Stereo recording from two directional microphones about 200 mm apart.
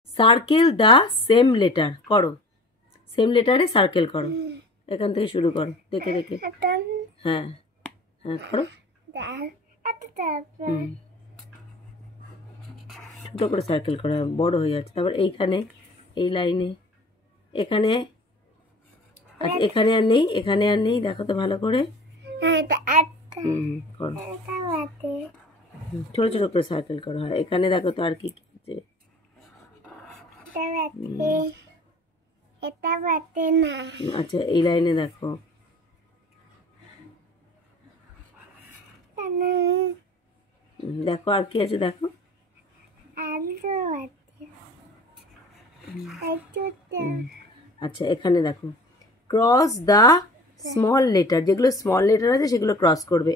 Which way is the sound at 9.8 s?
40° right (ahead or behind).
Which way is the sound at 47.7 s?
25° left (ahead or behind).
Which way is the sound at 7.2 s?
25° left (ahead or behind).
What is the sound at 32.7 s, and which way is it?
Child singing, 45° right (ahead or behind).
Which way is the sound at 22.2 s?
60° right (ahead or behind).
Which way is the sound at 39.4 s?
50° right (ahead or behind).